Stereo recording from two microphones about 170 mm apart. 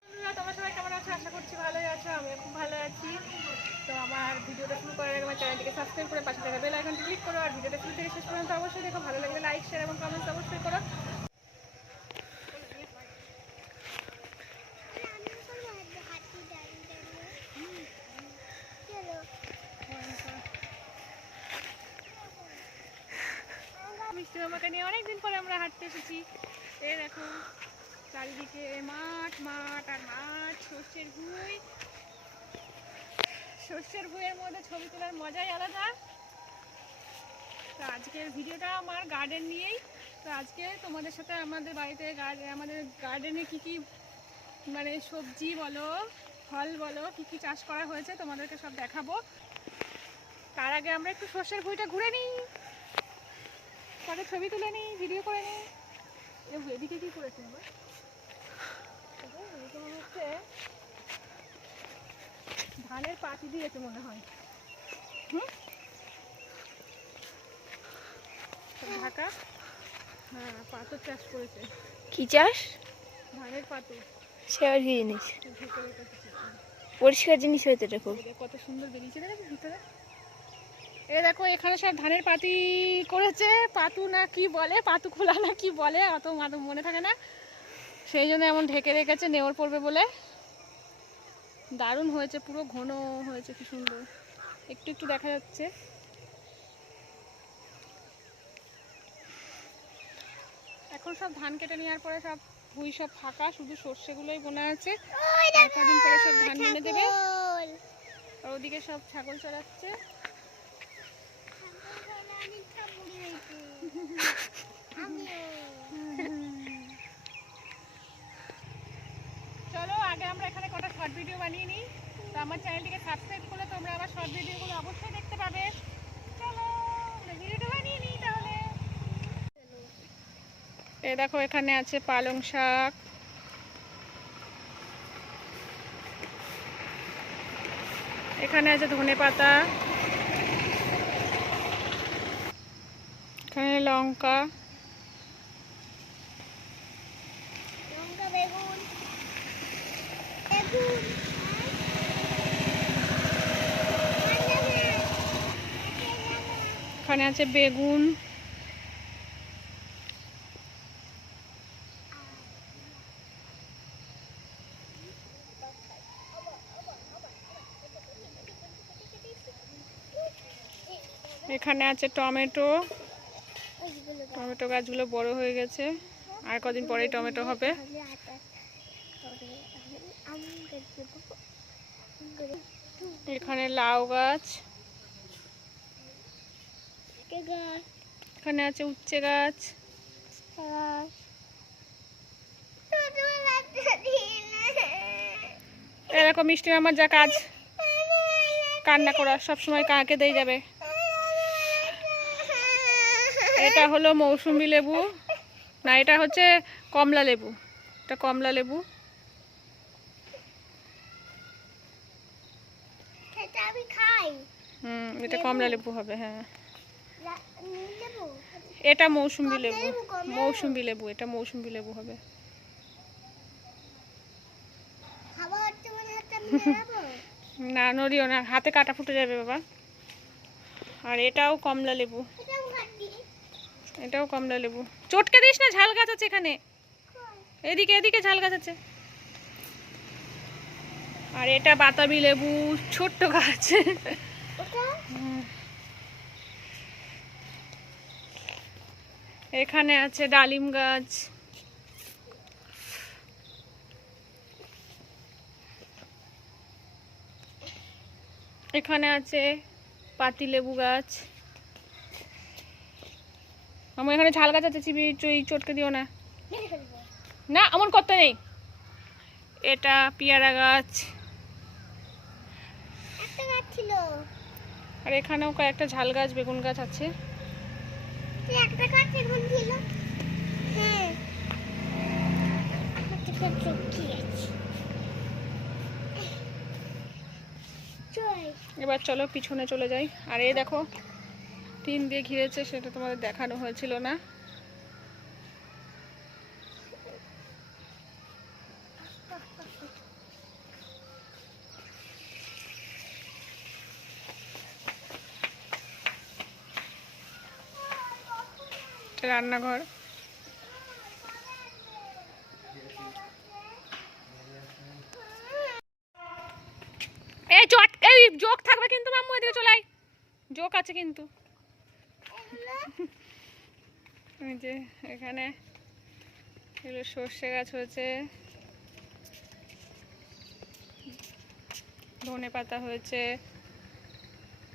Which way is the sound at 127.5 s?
5° left (ahead or behind).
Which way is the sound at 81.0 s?
15° left (ahead or behind).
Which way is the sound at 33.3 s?
10° right (ahead or behind).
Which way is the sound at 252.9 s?
Centre (ahead or behind).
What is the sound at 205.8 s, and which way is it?
Speech, centre (ahead or behind).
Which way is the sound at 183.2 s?
Centre (ahead or behind).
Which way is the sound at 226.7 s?
50° left (ahead or behind).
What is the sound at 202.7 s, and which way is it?
Baby cry, 90° right.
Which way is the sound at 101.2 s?
30° right (ahead or behind).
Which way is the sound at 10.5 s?
5° right (ahead or behind).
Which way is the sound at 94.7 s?
40° left (ahead or behind).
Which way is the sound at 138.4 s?
5° right (ahead or behind).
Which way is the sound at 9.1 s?
15° right (ahead or behind).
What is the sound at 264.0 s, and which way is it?
Speech, 5° left (ahead or behind).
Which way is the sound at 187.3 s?
40° left (ahead or behind).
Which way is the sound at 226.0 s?
40° left (ahead or behind).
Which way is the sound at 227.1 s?
5° left (ahead or behind).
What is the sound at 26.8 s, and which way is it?
Speech, 10° left (ahead or behind).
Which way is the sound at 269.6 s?
5° right (ahead or behind).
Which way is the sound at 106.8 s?
30° left (ahead or behind).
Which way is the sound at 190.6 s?
40° left (ahead or behind).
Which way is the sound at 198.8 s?
5° right (ahead or behind).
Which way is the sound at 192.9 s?
50° right (ahead or behind).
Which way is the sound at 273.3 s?
40° left (ahead or behind).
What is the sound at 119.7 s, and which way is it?
Vehicle, centre (ahead or behind).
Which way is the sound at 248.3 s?
40° left (ahead or behind).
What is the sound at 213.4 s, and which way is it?
Child singing, 50° right (ahead or behind).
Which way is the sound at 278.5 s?
55° left (ahead or behind).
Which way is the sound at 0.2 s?
10° right (ahead or behind).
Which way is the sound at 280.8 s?
40° left (ahead or behind).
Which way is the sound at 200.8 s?
25° right (ahead or behind).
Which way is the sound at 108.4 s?
10° left (ahead or behind).